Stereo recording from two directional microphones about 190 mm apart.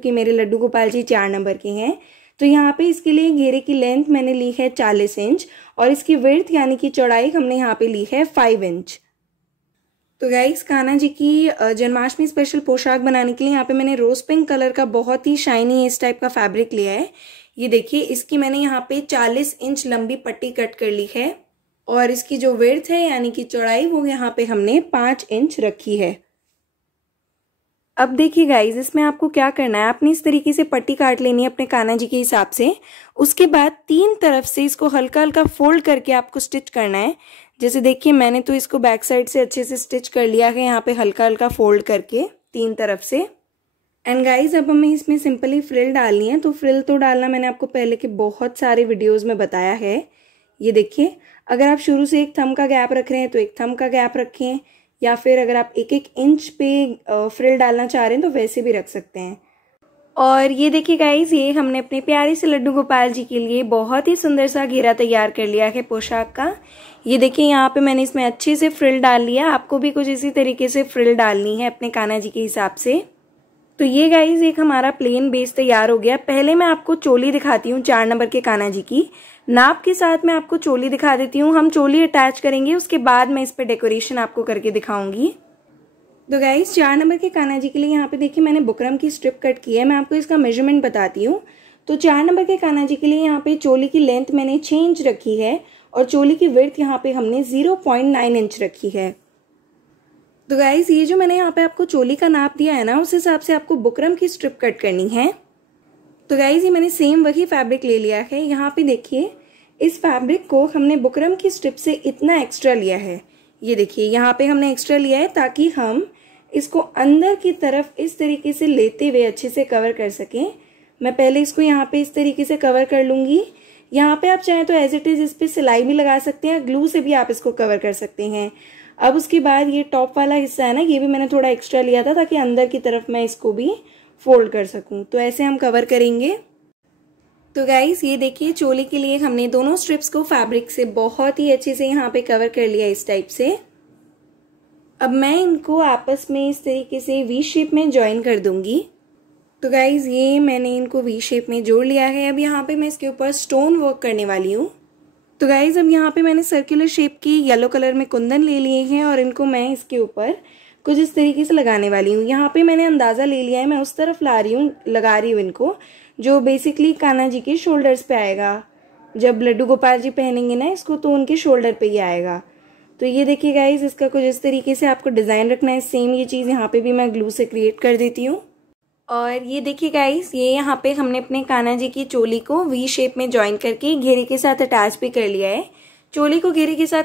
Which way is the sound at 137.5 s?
55° right (ahead or behind).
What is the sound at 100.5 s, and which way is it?
A woman's voice, 55° right (ahead or behind).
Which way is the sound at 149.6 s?
55° right (ahead or behind).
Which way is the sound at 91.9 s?
35° right (ahead or behind).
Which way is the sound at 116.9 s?
40° right (ahead or behind).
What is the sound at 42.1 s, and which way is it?
Speech, 15° left (ahead or behind).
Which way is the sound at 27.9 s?
10° left (ahead or behind).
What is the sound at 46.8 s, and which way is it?
Speech, 50° right (ahead or behind).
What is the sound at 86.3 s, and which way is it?
A woman's voice, 55° right (ahead or behind).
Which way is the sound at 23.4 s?
50° right (ahead or behind).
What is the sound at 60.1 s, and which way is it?
A woman's voice, 5° left (ahead or behind).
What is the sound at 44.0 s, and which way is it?
Speech, 50° right (ahead or behind).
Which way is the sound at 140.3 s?
60° right (ahead or behind).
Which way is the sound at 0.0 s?
50° right (ahead or behind).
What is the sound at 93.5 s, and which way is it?
Speech, 30° right (ahead or behind).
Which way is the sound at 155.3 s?
60° right (ahead or behind).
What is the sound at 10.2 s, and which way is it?
A woman's voice, 50° right (ahead or behind).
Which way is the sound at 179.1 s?
Centre (ahead or behind).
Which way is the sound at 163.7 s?
40° right (ahead or behind).